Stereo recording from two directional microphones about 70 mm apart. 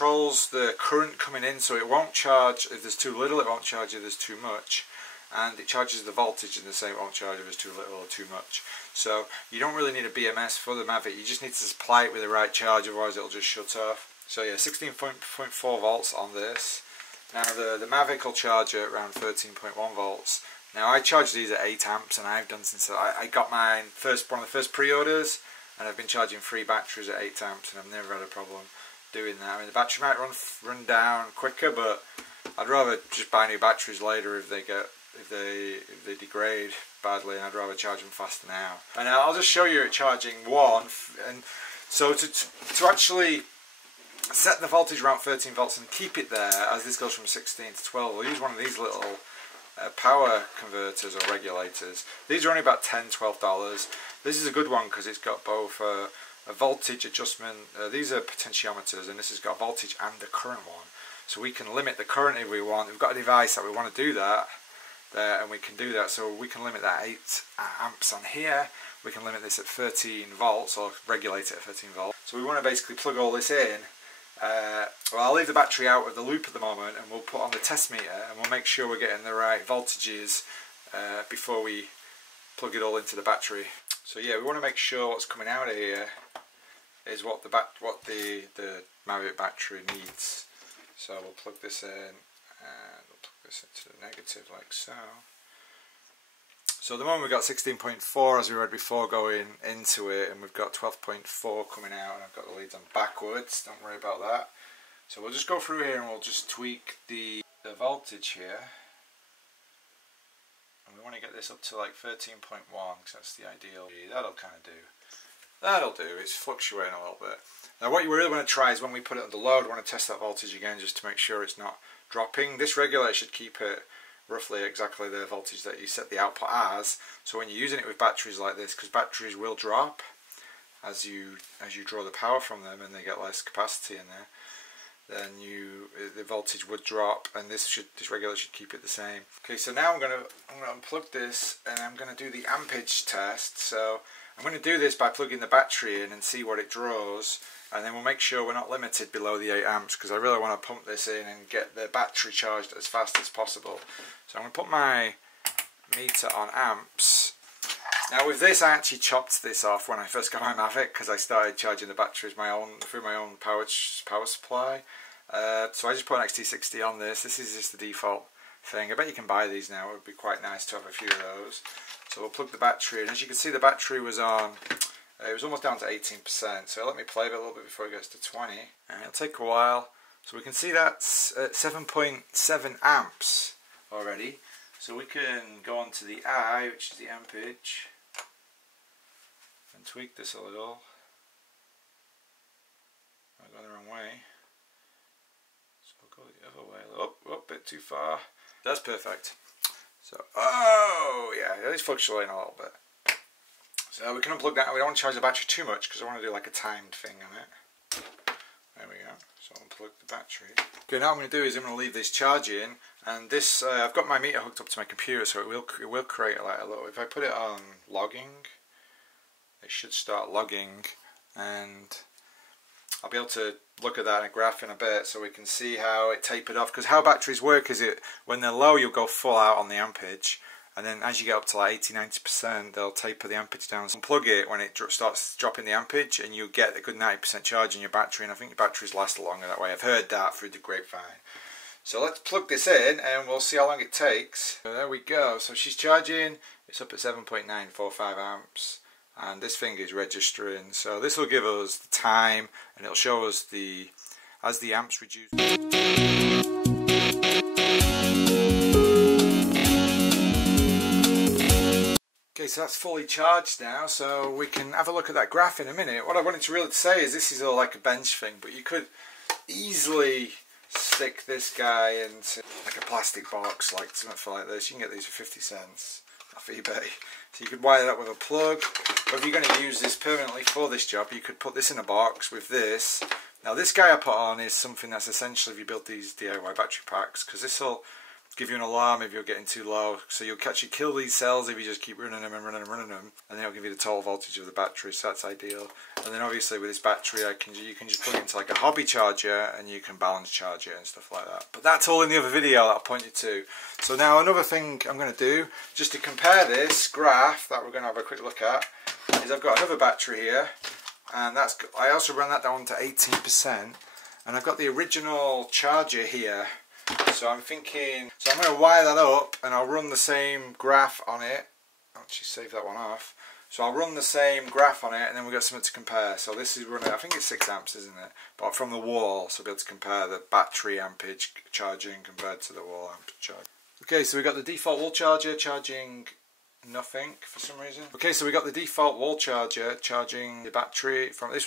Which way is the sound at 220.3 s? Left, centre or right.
Left.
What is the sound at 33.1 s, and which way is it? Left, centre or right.
Speech, left.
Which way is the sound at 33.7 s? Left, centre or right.
Left.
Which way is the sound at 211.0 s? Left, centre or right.
Left.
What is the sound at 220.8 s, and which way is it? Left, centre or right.
Speech, left.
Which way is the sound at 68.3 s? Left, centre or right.
Left.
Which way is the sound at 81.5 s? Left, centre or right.
Centre.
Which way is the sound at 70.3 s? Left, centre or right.
Left.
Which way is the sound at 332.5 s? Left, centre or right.
Centre.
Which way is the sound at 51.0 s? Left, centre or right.
Centre.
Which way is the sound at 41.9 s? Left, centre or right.
Left.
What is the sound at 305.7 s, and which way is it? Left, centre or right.
Speech, left.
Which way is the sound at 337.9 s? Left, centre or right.
Left.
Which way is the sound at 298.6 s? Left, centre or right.
Left.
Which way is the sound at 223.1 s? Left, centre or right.
Centre.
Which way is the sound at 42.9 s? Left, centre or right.
Centre.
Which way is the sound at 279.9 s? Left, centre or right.
Left.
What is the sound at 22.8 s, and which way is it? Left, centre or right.
Speech, left.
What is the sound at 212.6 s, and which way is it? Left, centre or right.
Speech, left.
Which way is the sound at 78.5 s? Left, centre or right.
Left.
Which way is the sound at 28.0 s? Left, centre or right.
Centre.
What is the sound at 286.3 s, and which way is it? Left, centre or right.
Speech, centre.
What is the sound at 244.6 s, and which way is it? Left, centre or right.
Speech, left.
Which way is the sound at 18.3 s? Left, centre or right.
Left.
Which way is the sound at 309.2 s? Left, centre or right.
Left.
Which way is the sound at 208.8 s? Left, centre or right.
Centre.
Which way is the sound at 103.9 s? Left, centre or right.
Centre.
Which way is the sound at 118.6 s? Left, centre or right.
Centre.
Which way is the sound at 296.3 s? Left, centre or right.
Left.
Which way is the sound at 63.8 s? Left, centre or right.
Left.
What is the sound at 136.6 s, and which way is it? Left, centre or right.
Speech, left.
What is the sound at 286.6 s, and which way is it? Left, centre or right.
Speech, left.